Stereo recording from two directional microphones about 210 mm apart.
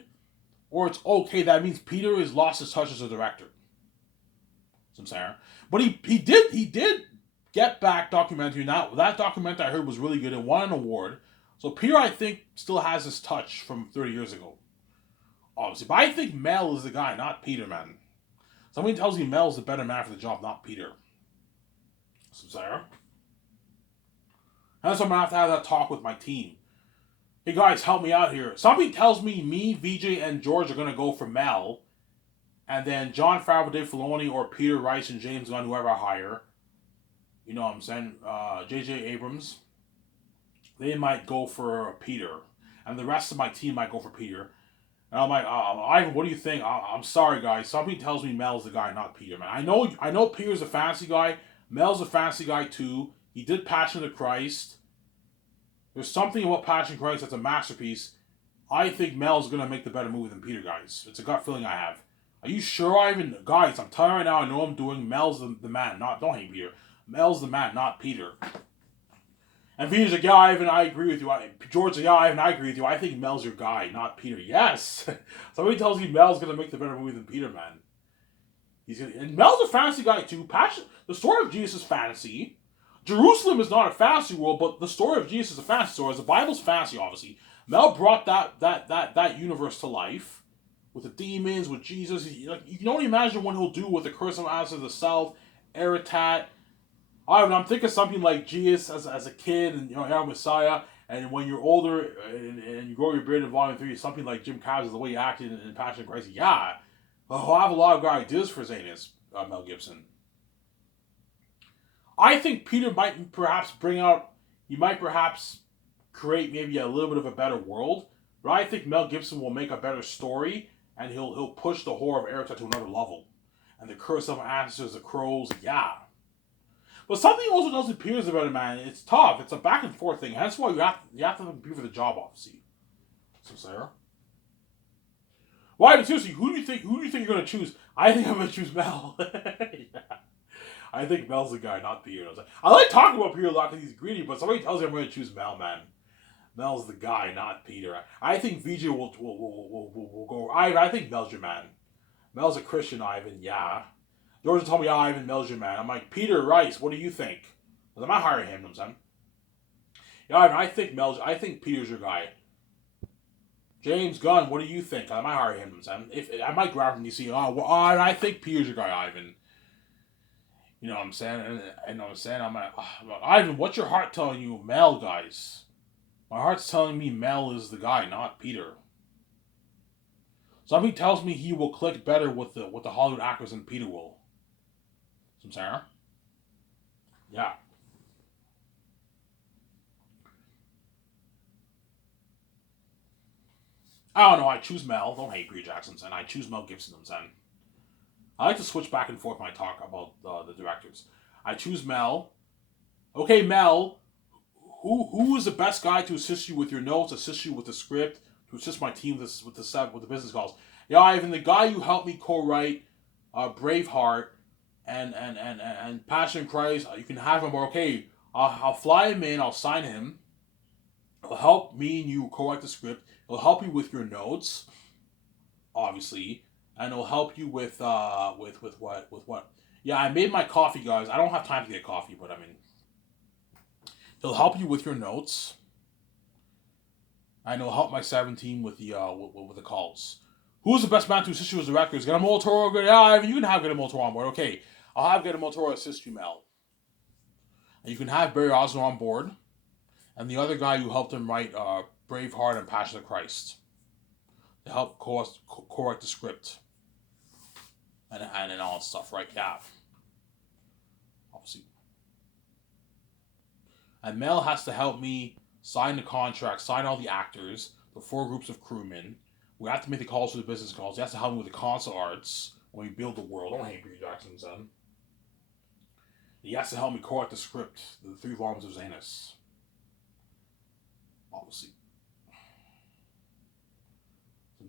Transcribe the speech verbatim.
or it's okay, that means Peter has lost his touch as a director. So I'm saying. But he, he did he did Get Back documentary. Now, that documentary I heard was really good and won an award. So Peter, I think, still has his touch from thirty years ago. Obviously. But I think Mel is the guy, not Peter, man. Somebody tells me Mel's the better man for the job, not Peter. So Sarah. That's why I'm going to have to have that talk with my team. Hey guys, help me out here. Somebody tells me me, V J, and George are going to go for Mel. And then Jon Favreau, Dave Filoni, or Peter Rice and James Gunn, whoever I hire. You know what I'm saying? Uh, J J Abrams. They might go for Peter. And the rest of my team might go for Peter. And I'm like, uh, Ivan, what do you think? I- I'm sorry, guys. Somebody tells me Mel's the guy, not Peter, man. I know I know Peter's a fantasy guy. Mel's a fantasy guy, too. He did Passion of the Christ. There's something about Passion of the Christ that's a masterpiece. I think Mel's going to make the better movie than Peter, guys. It's a gut feeling I have. Are you sure, Ivan? Guys, I'm telling you right now, I know I'm doing Mel's the, the man. Not, don't hate Peter. Mel's the man, not Peter. And Peter's like, yeah, Ivan, I agree with you. I, George's like, yeah, Ivan, I agree with you. I think Mel's your guy, not Peter. Yes! Somebody tells me Mel's going to make the better movie than Peter, man. He's gonna, and Mel's a fantasy guy, too. Passion. The story of Jesus is fantasy. Jerusalem is not a fantasy world, but the story of Jesus is a fantasy story. The Bible's fantasy, obviously. Mel brought that that that that universe to life. With the demons, with Jesus. He, like, you can only imagine what he'll do with the Curse of Ashes of the South, Eretat. I don't know, I'm thinking something like Jesus as, as a kid, and you know, Aaron Messiah, and when you're older and, and you grow your beard in Volume three, something like Jim Caviezel, the way he acted in, in Passion of Christ. Yeah, well, I have a lot of good ideas for Zanus, uh, Mel Gibson. I think Peter might perhaps bring out, he might perhaps create maybe a little bit of a better world, but I think Mel Gibson will make a better story, and he'll he'll push the horror of Eretat to another level. And the Curse of Ancestors, the Crows, yeah. But something also doesn't appear as a better man. It's tough. It's a back and forth thing. That's why you have you have to be for the job, obviously. So Sarah. Why? Well, seriously, who do you think? Who do you think you're gonna choose? I think I'm gonna choose Mel. Yeah. I think Mel's the guy, not Peter. I like talking about Peter a lot because he's greedy, but somebody tells me I'm gonna choose Mel, man. Mel's the guy, not Peter. I think V J will will will will, will, will go. I I think Mel's your man. Mel's a Christian, Ivan. Yeah. George told me, yeah, Ivan Mel's your man. I'm like, Peter Rice, what do you think? Because I'm not hiring him, I'm saying. Yeah, Ivan, I think Mel's, I think Peter's your guy. James Gunn, what do you think? I might hire him, I'm saying. If I might grab him, you see, oh, well, I think Peter's your guy, Ivan. You know what I'm saying? And, and what I'm saying, I'm like, oh, Ivan, what's your heart telling you? Mel, guys. My heart's telling me Mel is the guy, not Peter. Something tells me he will click better with the with the Hollywood actors than Peter will. Some Sarah? Yeah. I don't know, I choose Mel. Don't hate Peter Jackson, and I choose Mel Gibson, I'm saying. I like to switch back and forth when I talk about uh, the directors. I choose Mel. Okay, Mel, who who is the best guy to assist you with your notes, assist you with the script, to assist my team with the, with the, with the business calls? Yeah, Ivan, the guy who helped me co-write uh, Braveheart, And and, and, and Passion of Christ, you can have him, or okay, I'll, I'll fly him in, I'll sign him. It'll help me and you co-write the script. It'll help you with your notes, obviously, and it'll help you with uh with, with what with what. Yeah, I made my coffee, guys. I don't have time to get coffee, but I mean, it'll help you with your notes, and it'll help my seventeen with the uh with, with the calls. Who's the best man to assist you as directors? Guillermo del Toro, good. Yeah, you can have Guillermo del Toro on board. Okay, I'll have Guillermo del Toro assist you, Mel. And you can have Barry Osler on board, and the other guy who helped him write uh, Braveheart and Passion of Christ to help co- co- correct the script and and, and all that stuff, right? Yeah, obviously. And Mel has to help me sign the contract, sign all the actors, the four groups of crewmen. We have to make the calls for the business calls. He has to help me with the console arts when we build the world. I don't hate Peter Jackson, son. He has to help me correct the script, the three volumes of Zanus. Obviously.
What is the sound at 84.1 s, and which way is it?
Speech, 10° left (ahead or behind).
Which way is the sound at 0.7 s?
20° left (ahead or behind).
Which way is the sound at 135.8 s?
25° left (ahead or behind).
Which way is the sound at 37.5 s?
25° left (ahead or behind).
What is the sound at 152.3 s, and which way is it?
Speech, 25° left (ahead or behind).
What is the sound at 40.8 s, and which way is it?
A man's voice, 25° left (ahead or behind).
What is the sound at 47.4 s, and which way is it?
Speech, 25° left (ahead or behind).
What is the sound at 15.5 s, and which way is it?
Speech, 20° left (ahead or behind).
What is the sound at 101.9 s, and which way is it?
A man's voice, 25° left (ahead or behind).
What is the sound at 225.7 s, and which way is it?
Speech, 25° left (ahead or behind).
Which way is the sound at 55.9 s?
25° left (ahead or behind).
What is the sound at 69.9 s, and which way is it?
Speech, 25° left (ahead or behind).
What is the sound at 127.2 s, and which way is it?
Speech, 5° left (ahead or behind).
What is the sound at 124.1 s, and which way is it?
Speech, 40° left (ahead or behind).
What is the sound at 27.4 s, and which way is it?
A man's voice, 25° left (ahead or behind).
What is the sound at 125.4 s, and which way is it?
Speech, 25° left (ahead or behind).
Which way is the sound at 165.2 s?
25° left (ahead or behind).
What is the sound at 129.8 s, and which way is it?
Speech, 10° left (ahead or behind).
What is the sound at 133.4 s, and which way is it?
Speech, 30° left (ahead or behind).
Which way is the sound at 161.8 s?
25° left (ahead or behind).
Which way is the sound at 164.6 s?
10° left (ahead or behind).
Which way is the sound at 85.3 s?
25° left (ahead or behind).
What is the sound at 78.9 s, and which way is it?
Speech, 25° left (ahead or behind).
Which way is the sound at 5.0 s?
20° left (ahead or behind).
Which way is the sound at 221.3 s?
25° left (ahead or behind).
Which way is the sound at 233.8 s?
25° left (ahead or behind).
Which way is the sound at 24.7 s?
25° left (ahead or behind).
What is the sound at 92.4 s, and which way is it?
Speech, 25° left (ahead or behind).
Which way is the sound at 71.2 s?
25° left (ahead or behind).